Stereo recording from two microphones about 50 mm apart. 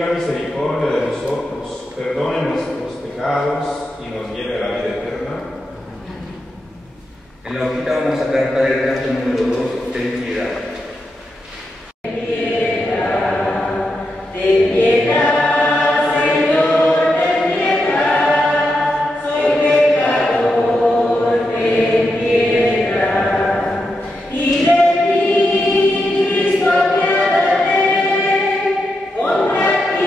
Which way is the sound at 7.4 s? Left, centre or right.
Centre.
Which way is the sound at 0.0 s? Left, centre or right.
Centre.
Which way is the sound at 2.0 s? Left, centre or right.
Centre.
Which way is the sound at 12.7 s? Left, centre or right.
Centre.